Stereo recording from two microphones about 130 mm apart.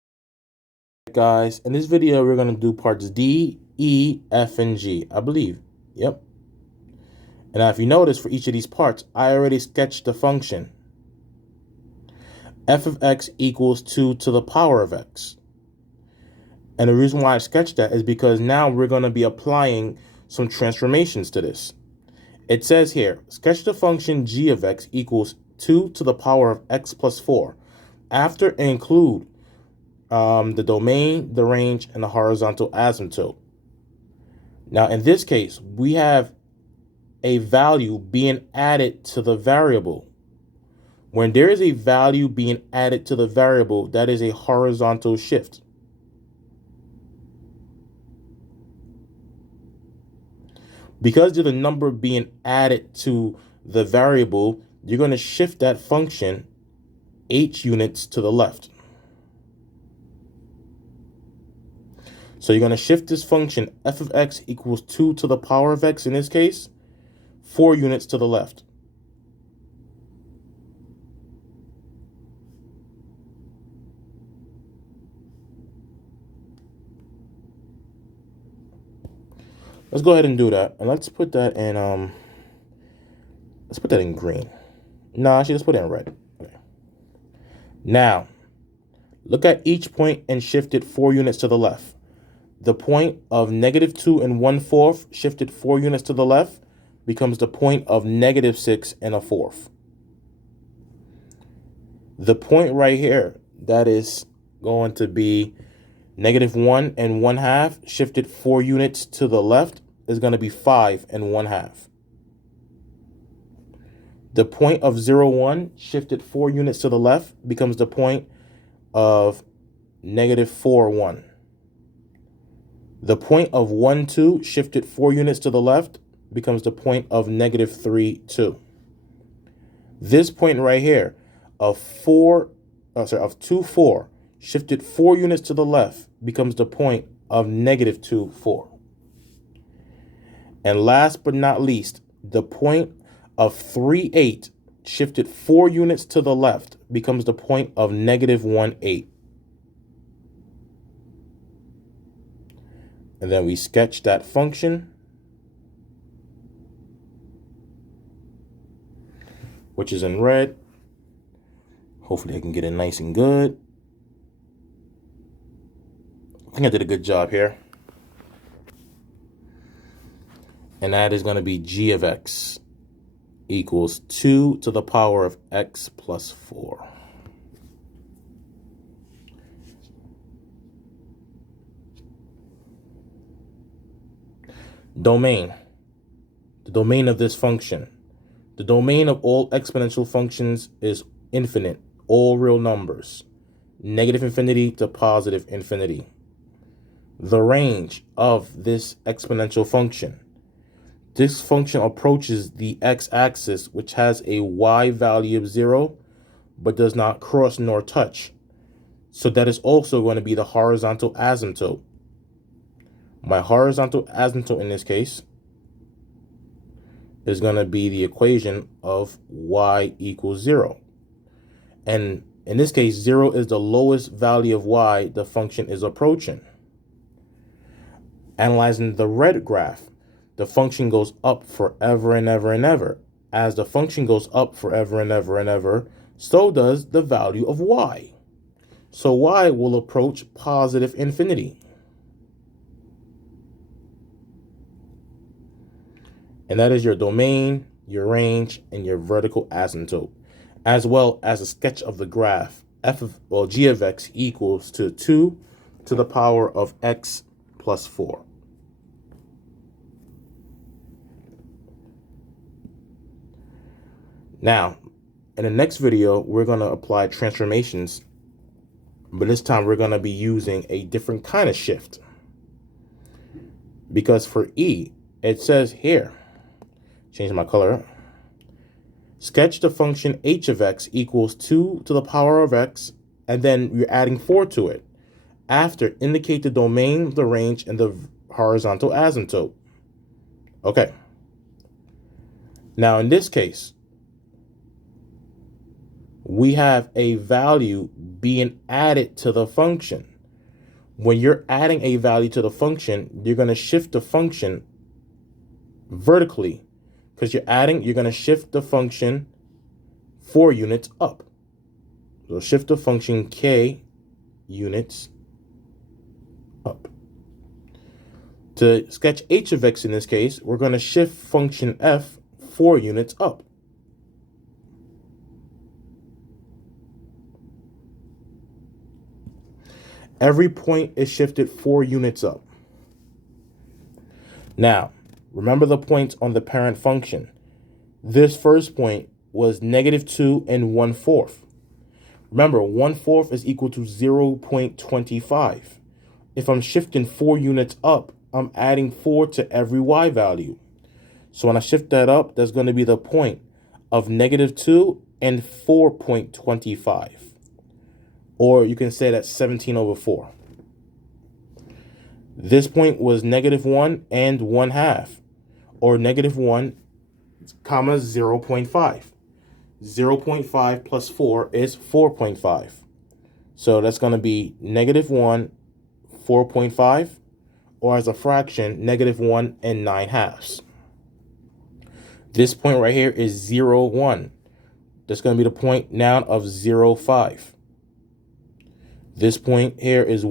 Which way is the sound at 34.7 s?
30° left (ahead or behind).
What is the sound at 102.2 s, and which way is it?
Speech, 35° left (ahead or behind).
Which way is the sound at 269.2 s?
30° left (ahead or behind).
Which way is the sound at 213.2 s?
35° left (ahead or behind).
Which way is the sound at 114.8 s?
30° left (ahead or behind).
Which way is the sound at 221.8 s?
30° left (ahead or behind).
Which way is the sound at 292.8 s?
30° left (ahead or behind).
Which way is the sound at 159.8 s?
40° left (ahead or behind).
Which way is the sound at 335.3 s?
35° left (ahead or behind).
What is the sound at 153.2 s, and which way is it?
Speech, 30° left (ahead or behind).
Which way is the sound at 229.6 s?
35° left (ahead or behind).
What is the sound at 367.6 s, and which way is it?
Speech, 35° left (ahead or behind).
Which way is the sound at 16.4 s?
30° left (ahead or behind).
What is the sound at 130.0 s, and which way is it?
Speech, 35° left (ahead or behind).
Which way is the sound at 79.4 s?
35° left (ahead or behind).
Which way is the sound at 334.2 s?
35° left (ahead or behind).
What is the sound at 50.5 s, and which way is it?
Speech, 30° left (ahead or behind).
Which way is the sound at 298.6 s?
35° left (ahead or behind).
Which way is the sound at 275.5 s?
35° left (ahead or behind).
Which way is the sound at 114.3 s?
30° left (ahead or behind).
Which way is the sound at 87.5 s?
30° left (ahead or behind).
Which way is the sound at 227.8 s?
30° left (ahead or behind).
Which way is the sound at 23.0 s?
30° left (ahead or behind).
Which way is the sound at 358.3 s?
35° left (ahead or behind).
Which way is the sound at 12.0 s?
30° left (ahead or behind).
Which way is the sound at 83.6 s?
30° left (ahead or behind).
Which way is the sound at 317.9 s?
35° left (ahead or behind).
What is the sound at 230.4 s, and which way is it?
Speech, 35° left (ahead or behind).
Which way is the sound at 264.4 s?
30° left (ahead or behind).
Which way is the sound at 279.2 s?
30° left (ahead or behind).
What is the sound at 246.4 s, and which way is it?
Speech, 35° left (ahead or behind).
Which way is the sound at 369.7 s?
55° left (ahead or behind).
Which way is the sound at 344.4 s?
35° left (ahead or behind).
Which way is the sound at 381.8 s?
35° left (ahead or behind).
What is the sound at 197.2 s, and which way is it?
Speech, 30° left (ahead or behind).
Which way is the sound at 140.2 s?
35° left (ahead or behind).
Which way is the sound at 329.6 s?
30° left (ahead or behind).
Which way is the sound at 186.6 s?
30° left (ahead or behind).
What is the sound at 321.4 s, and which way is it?
Speech, 30° left (ahead or behind).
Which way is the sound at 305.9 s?
30° left (ahead or behind).